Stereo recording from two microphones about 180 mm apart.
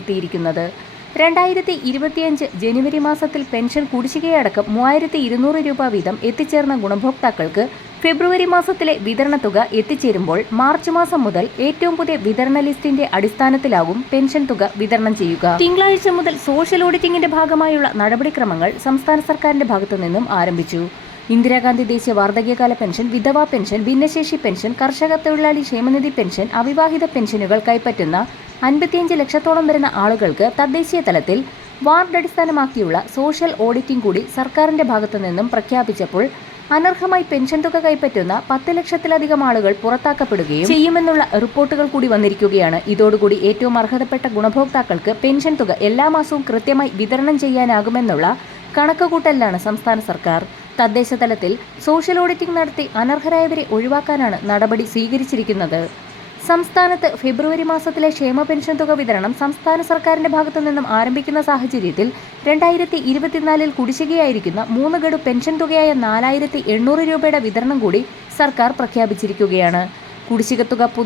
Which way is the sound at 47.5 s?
25° left (ahead or behind).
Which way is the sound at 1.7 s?
55° left (ahead or behind).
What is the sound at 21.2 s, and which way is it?
A woman's voice, 25° left (ahead or behind).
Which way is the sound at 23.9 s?
20° left (ahead or behind).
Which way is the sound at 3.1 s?
15° left (ahead or behind).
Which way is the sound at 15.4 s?
25° left (ahead or behind).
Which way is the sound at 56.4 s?
15° left (ahead or behind).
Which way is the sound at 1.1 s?
15° left (ahead or behind).